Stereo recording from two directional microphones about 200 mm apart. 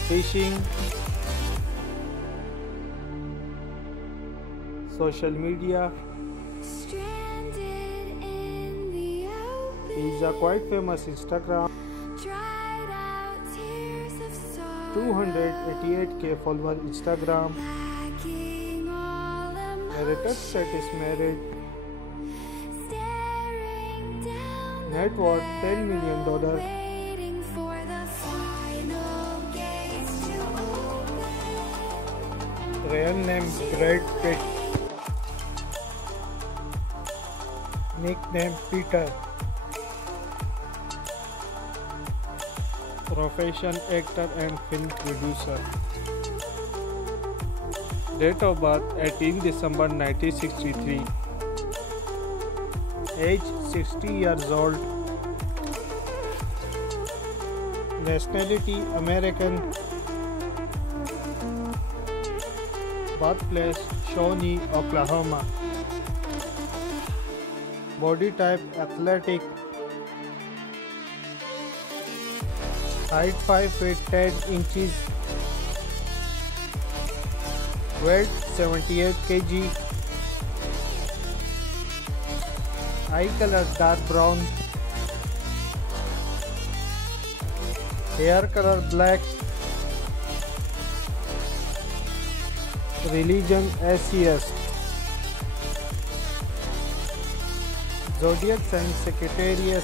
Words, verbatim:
phishing, social media. He is a quite famous Instagram. two hundred eighty-eight K follower Instagram. Marital status married. Net worth ten million dollars. Real name Brad Pitt. Nickname Peter. Profession actor and film producer. Date of birth eighteenth December nineteen sixty-three. Age sixty years old. Nationality American. Birthplace Shawnee, Oklahoma. Body type athletic. Height five feet ten inches. Weight seventy-eight kilograms. Eye color dark brown. Hair color black. Religion atheist. Zodiac sign Sagittarius.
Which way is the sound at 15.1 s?
40° left (ahead or behind).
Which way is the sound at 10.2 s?
35° left (ahead or behind).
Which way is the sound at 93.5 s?
40° left (ahead or behind).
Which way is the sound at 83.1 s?
45° left (ahead or behind).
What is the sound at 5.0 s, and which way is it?
A man's voice, 50° left (ahead or behind).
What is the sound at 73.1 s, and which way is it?
Speech, 45° left (ahead or behind).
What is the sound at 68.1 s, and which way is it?
Speech, 50° left (ahead or behind).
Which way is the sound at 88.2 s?
50° left (ahead or behind).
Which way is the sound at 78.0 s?
45° left (ahead or behind).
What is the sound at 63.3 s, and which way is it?
Speech, 35° left (ahead or behind).